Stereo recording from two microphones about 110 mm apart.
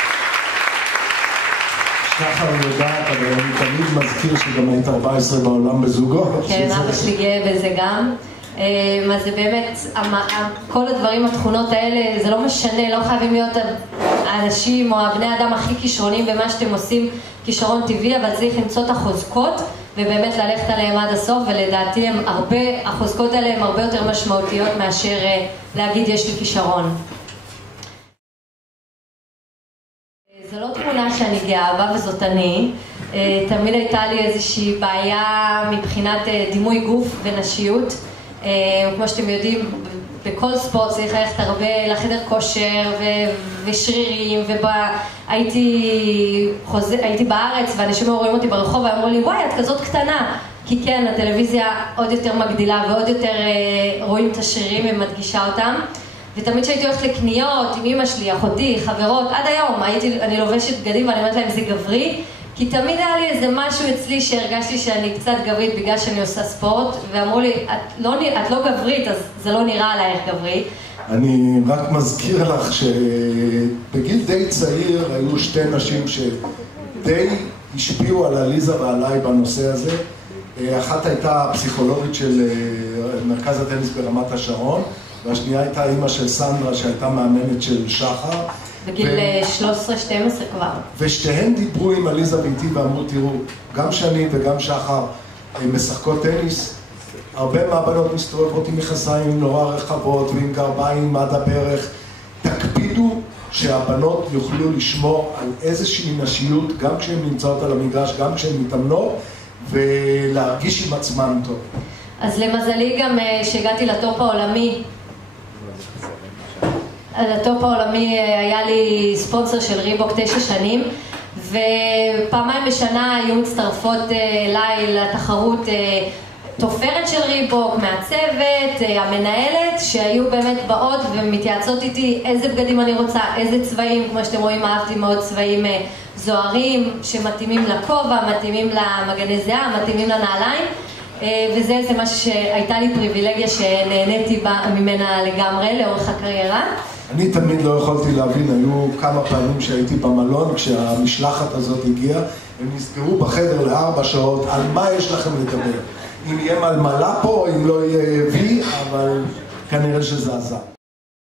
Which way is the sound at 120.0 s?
15° right (ahead or behind).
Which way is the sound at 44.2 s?
20° right (ahead or behind).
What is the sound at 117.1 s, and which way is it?
A woman's voice, 20° right (ahead or behind).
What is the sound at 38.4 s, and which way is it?
Speech, 20° right (ahead or behind).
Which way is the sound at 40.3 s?
20° right (ahead or behind).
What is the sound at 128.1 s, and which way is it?
A woman's voice, 15° right (ahead or behind).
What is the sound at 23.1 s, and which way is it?
Speech, 15° right (ahead or behind).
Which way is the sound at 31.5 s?
20° right (ahead or behind).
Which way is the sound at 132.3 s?
15° right (ahead or behind).